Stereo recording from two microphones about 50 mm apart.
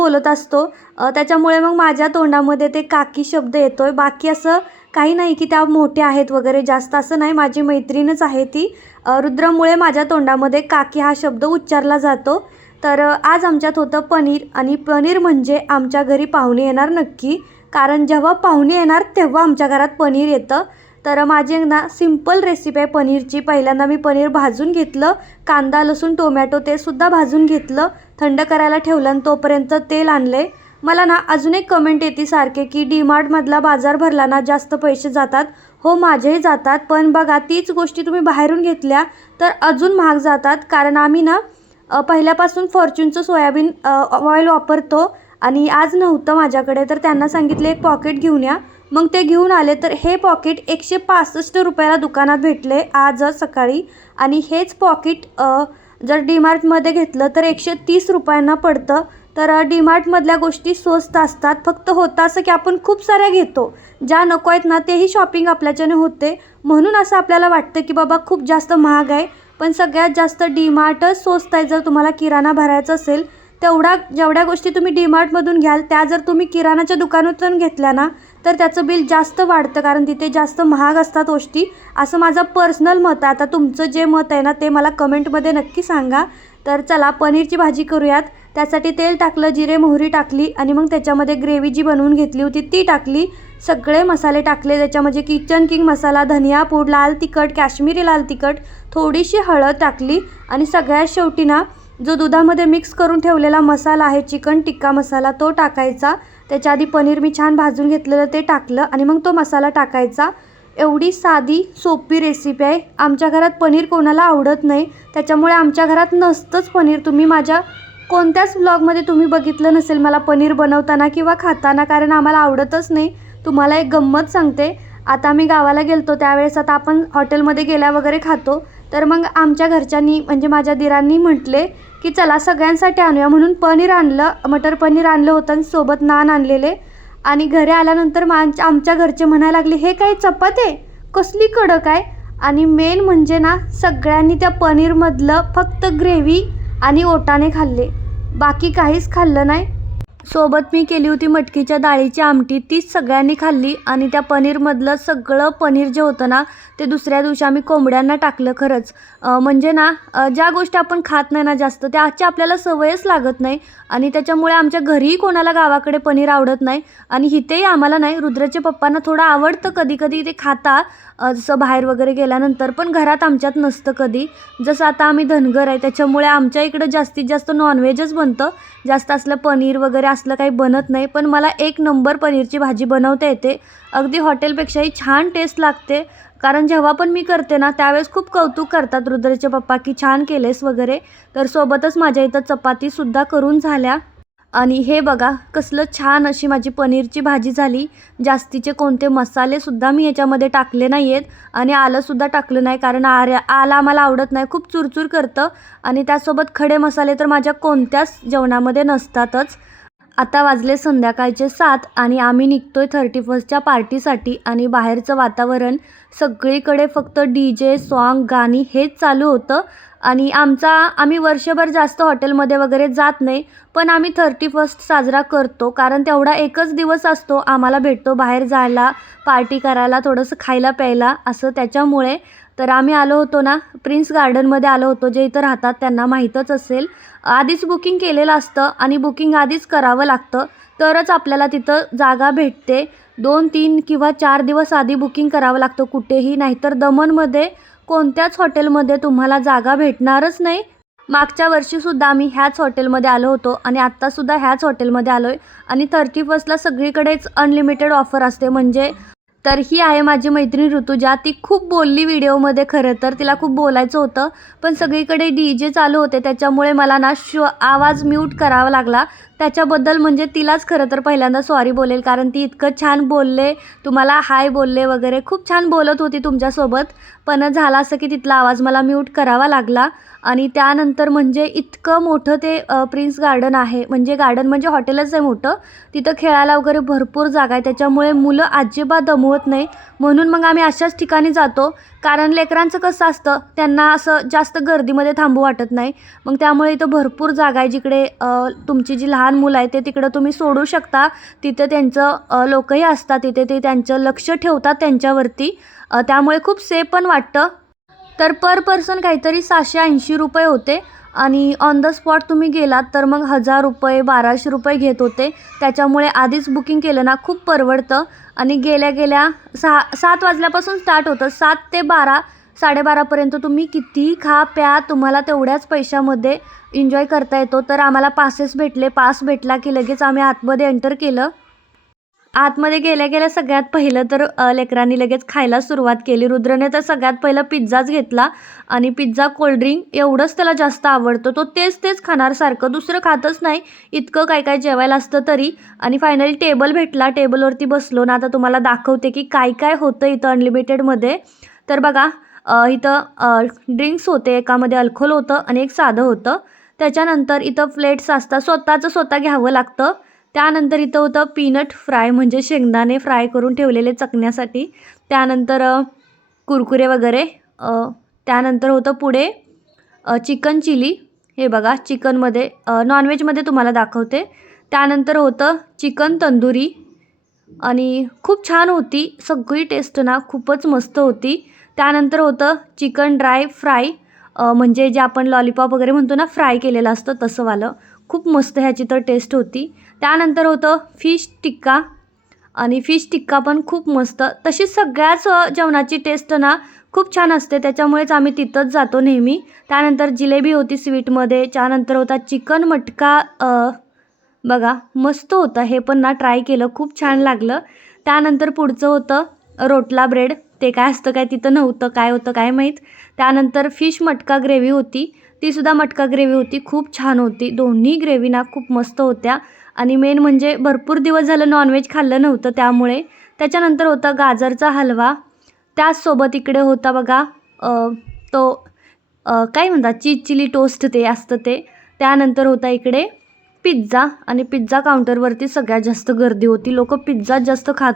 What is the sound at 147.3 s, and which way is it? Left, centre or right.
A woman's voice, right.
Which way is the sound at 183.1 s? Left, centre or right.
Right.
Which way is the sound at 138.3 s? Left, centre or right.
Right.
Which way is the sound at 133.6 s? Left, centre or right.
Right.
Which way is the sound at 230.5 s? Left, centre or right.
Right.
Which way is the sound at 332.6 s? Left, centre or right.
Right.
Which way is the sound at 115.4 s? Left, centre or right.
Right.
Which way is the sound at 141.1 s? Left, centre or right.
Right.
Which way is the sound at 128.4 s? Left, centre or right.
Right.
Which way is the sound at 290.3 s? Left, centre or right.
Right.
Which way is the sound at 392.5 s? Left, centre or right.
Right.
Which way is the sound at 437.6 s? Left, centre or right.
Centre.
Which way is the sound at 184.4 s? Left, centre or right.
Right.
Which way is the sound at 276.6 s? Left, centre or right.
Right.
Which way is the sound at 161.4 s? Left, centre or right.
Right.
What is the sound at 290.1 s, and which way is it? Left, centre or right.
Speech, centre.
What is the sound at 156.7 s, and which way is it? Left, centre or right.
Speech, right.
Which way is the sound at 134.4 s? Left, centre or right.
Centre.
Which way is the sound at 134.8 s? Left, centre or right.
Right.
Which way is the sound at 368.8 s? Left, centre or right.
Right.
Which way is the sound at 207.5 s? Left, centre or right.
Right.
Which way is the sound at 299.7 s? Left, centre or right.
Right.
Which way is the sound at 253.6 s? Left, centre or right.
Right.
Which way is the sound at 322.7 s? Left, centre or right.
Right.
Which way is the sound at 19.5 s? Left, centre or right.
Right.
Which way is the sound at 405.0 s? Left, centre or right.
Right.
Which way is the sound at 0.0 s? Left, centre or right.
Right.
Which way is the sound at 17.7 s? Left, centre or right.
Right.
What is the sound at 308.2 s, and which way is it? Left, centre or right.
A woman's voice, right.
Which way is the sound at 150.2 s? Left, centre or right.
Right.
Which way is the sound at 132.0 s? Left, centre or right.
Right.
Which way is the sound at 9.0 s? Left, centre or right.
Right.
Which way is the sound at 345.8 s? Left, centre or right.
Right.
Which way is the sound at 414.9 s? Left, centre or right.
Right.